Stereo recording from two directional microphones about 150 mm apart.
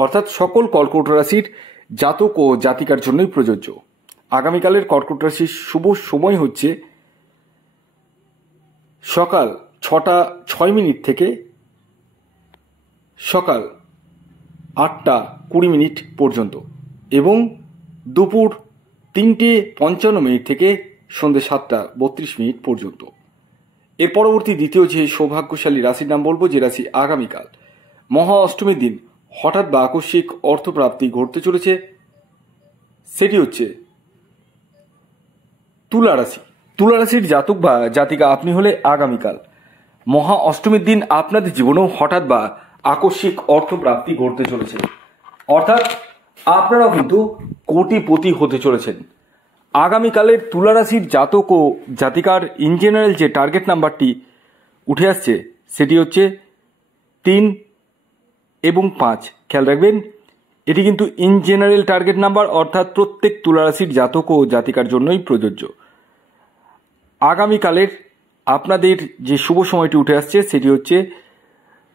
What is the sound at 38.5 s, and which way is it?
A man's voice, 15° right (ahead or behind).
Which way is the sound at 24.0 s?
30° right (ahead or behind).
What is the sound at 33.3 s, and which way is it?
A man's voice, 30° right (ahead or behind).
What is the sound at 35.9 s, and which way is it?
A man's voice, 30° right (ahead or behind).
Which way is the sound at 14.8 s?
30° right (ahead or behind).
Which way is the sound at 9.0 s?
25° right (ahead or behind).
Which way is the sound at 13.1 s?
30° right (ahead or behind).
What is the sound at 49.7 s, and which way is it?
Speech, centre (ahead or behind).